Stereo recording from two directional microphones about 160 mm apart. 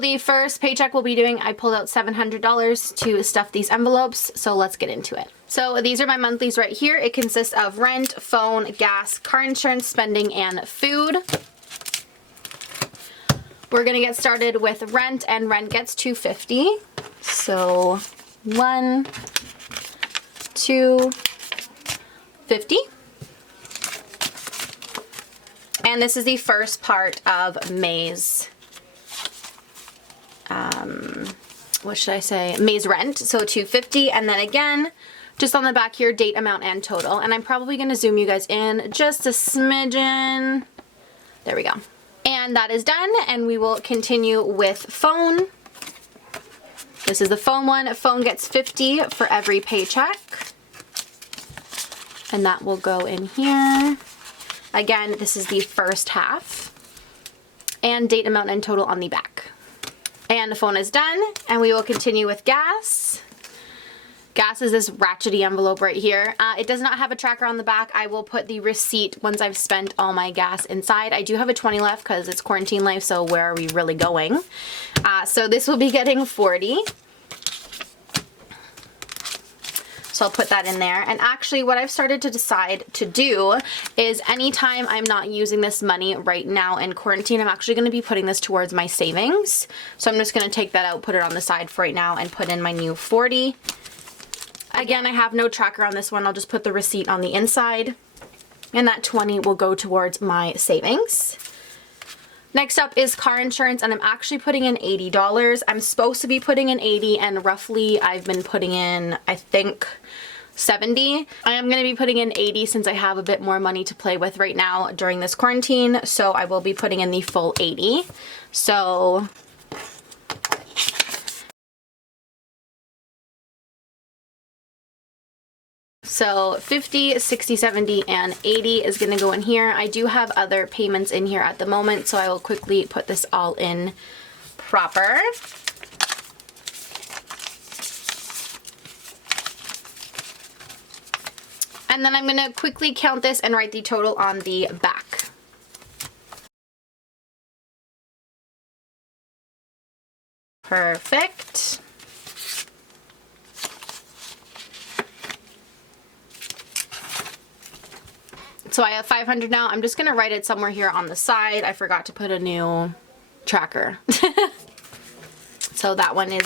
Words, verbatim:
The first paycheck we'll be doing, I pulled out seven hundred dollars to stuff these envelopes, so let's get into it. So these are my monthlies right here. It consists of rent, phone, gas, car insurance, spending, and food. We're gonna get started with rent, and rent gets two hundred fifty dollars. So one, two, fifty. And this is the first part of May's Um, what should I say? May's rent, so two hundred fifty dollars, and then again, just on the back here, date, amount, and total. And I'm probably going to zoom you guys in just a smidgen. There we go. And that is done, and we will continue with phone. This is the phone one. Phone gets fifty dollars for every paycheck, and that will go in here. Again, this is the first half, and date, amount, and total on the back. And the phone is done, and we will continue with gas. Gas is this ratchety envelope right here. Uh, it does not have a tracker on the back. I will put the receipt once I've spent all my gas inside. I do have a twenty left because it's quarantine life, so where are we really going? Uh, so this will be getting forty. So I'll put that in there. And actually what I've started to decide to do is anytime I'm not using this money right now in quarantine, I'm actually going to be putting this towards my savings. So I'm just going to take that out, put it on the side for right now, and put in my new forty. Again, I have no tracker on this one. I'll just put the receipt on the inside, and that twenty will go towards my savings. Next up is car insurance, and I'm actually putting in eighty dollars. I'm supposed to be putting in eighty dollars, and roughly I've been putting in, I think, seventy. I am going to be putting in eighty since I have a bit more money to play with right now during this quarantine, so I will be putting in the full eighty. So So fifty, sixty, seventy, and eighty is going to go in here. I do have other payments in here at the moment, so I will quickly put this all in proper. And then I'm going to quickly count this and write the total on the back. Perfect. So I have five hundred now. I'm just going to write it somewhere here on the side. I forgot to put a new tracker. So that one is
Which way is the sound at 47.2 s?
50° left (ahead or behind).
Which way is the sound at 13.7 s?
40° left (ahead or behind).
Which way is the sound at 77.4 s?
5° right (ahead or behind).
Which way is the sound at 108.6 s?
25° left (ahead or behind).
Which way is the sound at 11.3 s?
Centre (ahead or behind).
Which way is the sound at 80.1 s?
25° left (ahead or behind).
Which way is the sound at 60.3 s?
30° left (ahead or behind).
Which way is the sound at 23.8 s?
Centre (ahead or behind).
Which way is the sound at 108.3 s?
45° left (ahead or behind).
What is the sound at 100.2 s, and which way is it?
A woman's voice, 45° left (ahead or behind).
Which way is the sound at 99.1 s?
40° left (ahead or behind).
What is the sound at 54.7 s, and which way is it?
Speech, 25° left (ahead or behind).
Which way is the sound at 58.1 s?
30° left (ahead or behind).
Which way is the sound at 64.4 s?
30° left (ahead or behind).